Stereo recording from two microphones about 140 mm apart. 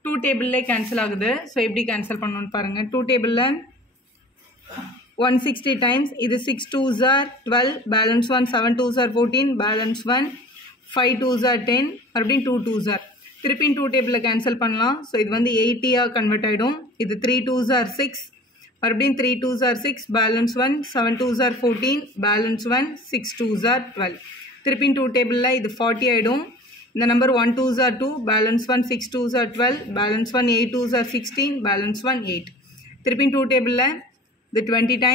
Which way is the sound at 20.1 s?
30° left (ahead or behind).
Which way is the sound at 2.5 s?
30° left (ahead or behind).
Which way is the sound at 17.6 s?
30° left (ahead or behind).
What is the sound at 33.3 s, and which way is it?
Speech, 30° left (ahead or behind).